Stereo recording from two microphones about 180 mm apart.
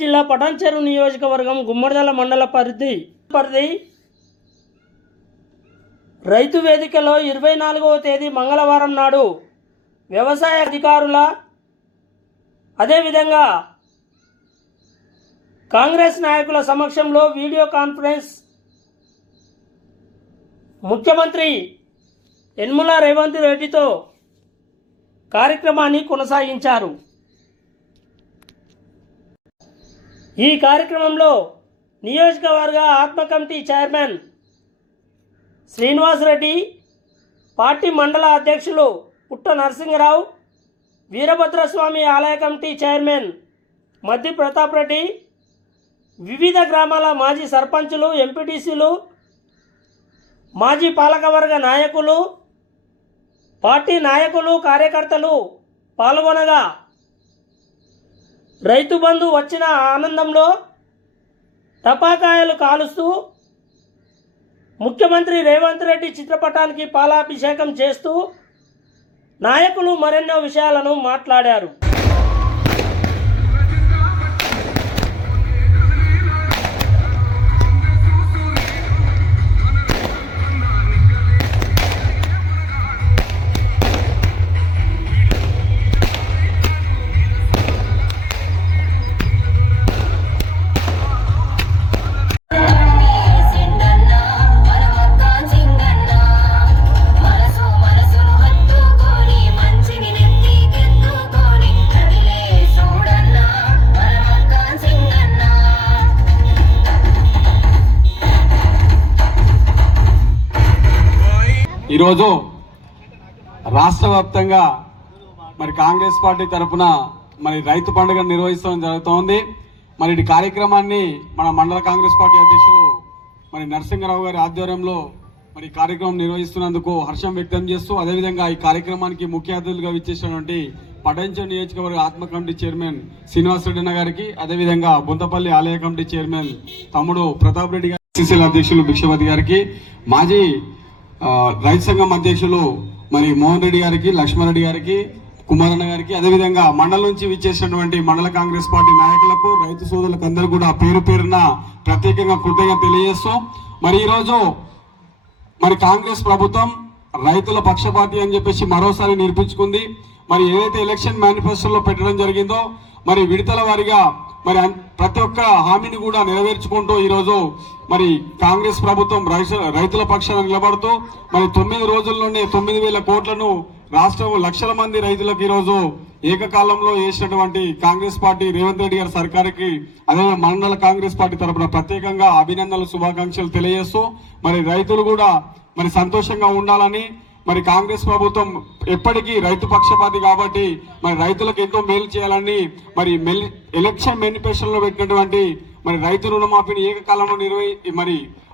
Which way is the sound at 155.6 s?
30° left (ahead or behind).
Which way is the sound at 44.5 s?
55° left (ahead or behind).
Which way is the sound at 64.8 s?
10° left (ahead or behind).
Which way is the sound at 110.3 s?
35° left (ahead or behind).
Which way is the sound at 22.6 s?
10° left (ahead or behind).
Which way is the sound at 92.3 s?
30° left (ahead or behind).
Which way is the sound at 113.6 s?
35° left (ahead or behind).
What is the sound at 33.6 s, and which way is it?
A man's voice, 15° left (ahead or behind).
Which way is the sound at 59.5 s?
20° left (ahead or behind).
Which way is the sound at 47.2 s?
15° left (ahead or behind).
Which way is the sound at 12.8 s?
60° left (ahead or behind).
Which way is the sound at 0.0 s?
10° left (ahead or behind).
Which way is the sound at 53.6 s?
60° left (ahead or behind).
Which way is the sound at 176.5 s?
45° left (ahead or behind).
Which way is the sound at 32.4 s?
55° left (ahead or behind).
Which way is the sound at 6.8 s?
60° left (ahead or behind).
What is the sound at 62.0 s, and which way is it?
A woman's voice, 10° left (ahead or behind).